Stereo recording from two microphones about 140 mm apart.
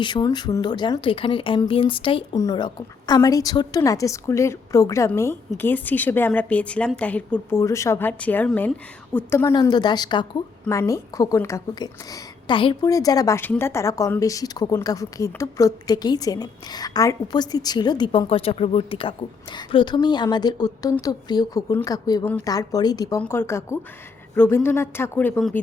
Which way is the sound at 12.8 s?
25° left (ahead or behind).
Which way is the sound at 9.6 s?
30° left (ahead or behind).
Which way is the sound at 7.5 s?
20° left (ahead or behind).